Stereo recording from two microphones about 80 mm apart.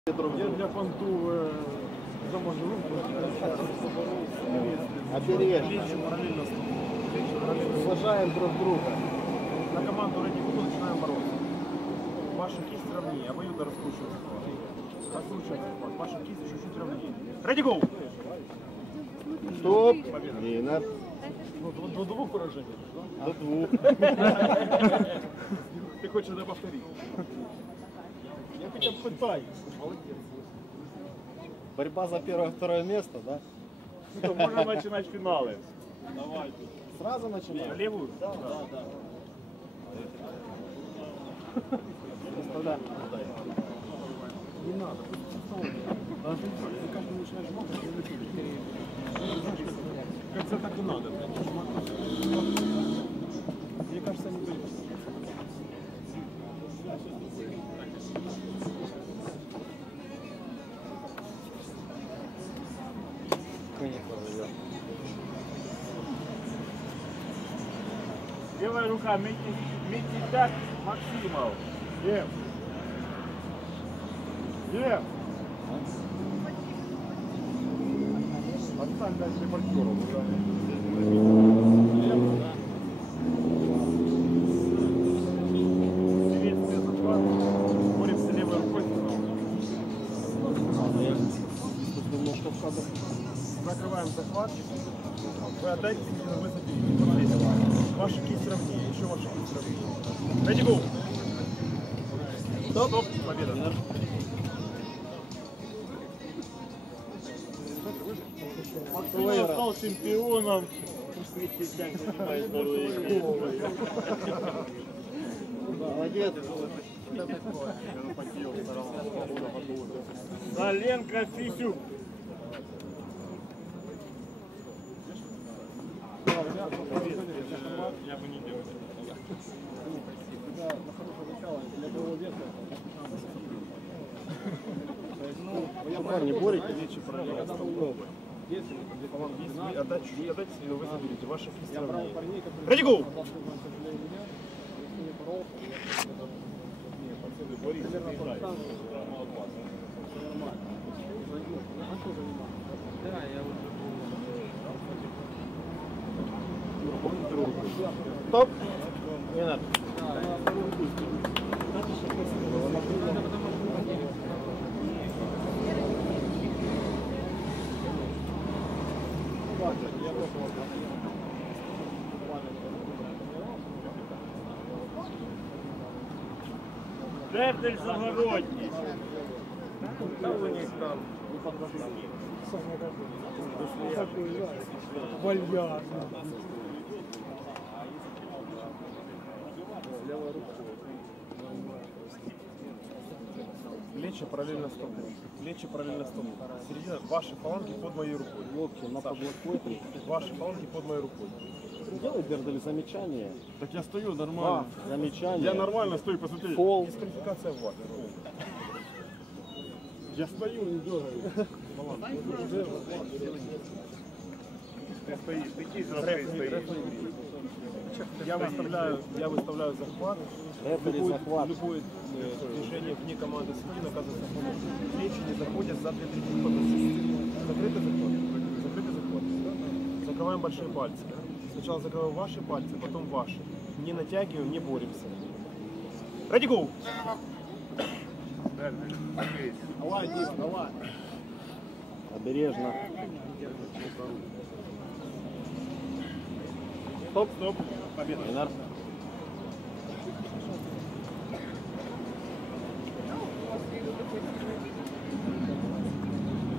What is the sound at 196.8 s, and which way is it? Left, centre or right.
Speech, centre.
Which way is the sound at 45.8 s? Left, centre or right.
Left.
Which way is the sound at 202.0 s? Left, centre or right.
Left.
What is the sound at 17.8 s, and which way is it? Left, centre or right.
Speech, left.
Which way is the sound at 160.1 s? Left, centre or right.
Centre.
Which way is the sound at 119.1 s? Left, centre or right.
Centre.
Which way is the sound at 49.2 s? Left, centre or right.
Centre.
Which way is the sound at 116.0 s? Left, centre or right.
Right.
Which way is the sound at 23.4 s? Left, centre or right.
Left.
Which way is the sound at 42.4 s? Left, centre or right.
Centre.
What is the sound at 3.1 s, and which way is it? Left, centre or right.
Speech, left.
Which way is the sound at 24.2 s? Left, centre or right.
Left.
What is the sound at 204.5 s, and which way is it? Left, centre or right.
A man's voice, left.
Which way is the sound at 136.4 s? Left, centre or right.
Centre.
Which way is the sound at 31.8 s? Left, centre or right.
Centre.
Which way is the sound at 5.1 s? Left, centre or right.
Centre.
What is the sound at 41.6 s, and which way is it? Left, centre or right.
Speech, centre.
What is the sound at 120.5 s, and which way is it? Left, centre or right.
Speech, centre.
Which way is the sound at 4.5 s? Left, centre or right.
Left.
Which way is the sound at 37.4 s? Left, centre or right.
Left.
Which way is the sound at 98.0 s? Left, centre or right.
Centre.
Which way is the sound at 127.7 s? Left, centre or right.
Centre.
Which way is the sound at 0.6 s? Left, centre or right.
Centre.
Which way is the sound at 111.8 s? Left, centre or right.
Centre.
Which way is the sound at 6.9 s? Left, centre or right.
Left.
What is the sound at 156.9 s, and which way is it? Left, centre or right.
Vehicle, left.